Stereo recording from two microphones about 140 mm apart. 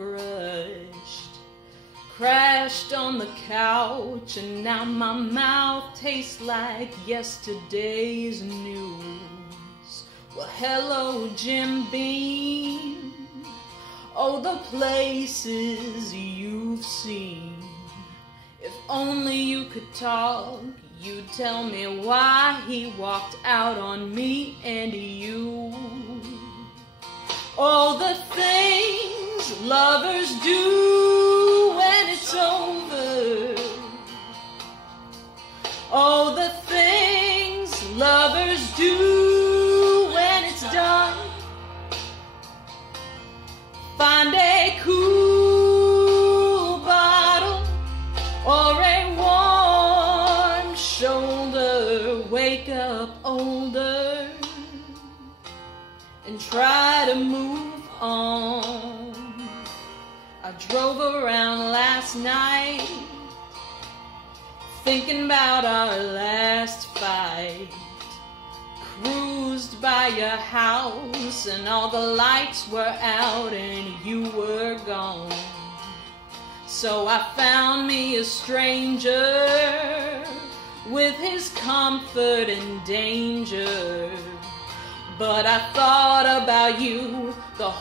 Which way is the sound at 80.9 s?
30° left (ahead or behind).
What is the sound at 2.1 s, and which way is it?
Music, 30° left (ahead or behind).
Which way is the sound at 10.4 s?
25° left (ahead or behind).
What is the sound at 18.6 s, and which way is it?
Music, 30° left (ahead or behind).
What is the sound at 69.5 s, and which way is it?
Music, 25° left (ahead or behind).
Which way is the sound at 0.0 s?
25° left (ahead or behind).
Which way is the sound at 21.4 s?
25° left (ahead or behind).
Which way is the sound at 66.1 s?
25° left (ahead or behind).